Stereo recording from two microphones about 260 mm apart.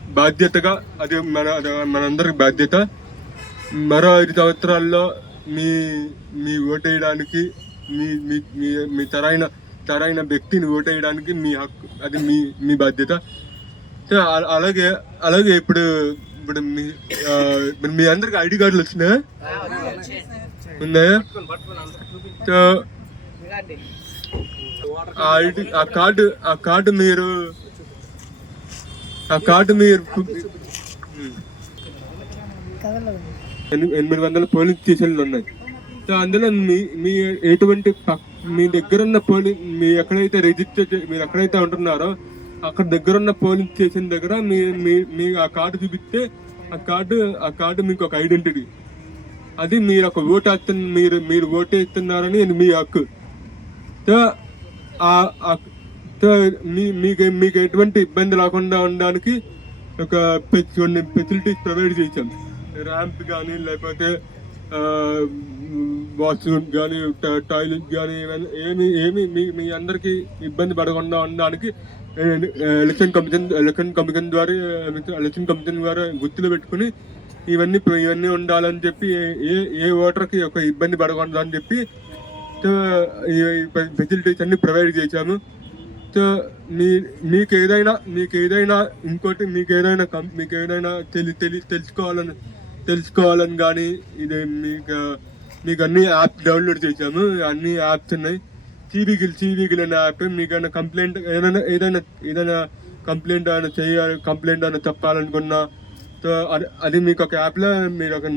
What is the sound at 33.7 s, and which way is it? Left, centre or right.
Speech, centre.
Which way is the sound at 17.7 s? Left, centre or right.
Centre.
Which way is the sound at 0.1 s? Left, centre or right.
Centre.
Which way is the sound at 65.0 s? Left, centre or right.
Centre.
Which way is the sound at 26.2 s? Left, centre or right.
Centre.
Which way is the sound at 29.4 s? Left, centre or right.
Centre.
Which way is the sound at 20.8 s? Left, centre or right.
Centre.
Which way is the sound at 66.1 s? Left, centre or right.
Centre.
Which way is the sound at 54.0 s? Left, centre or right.
Centre.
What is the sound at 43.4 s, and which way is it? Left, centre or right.
A man's voice, right.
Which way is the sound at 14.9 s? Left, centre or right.
Centre.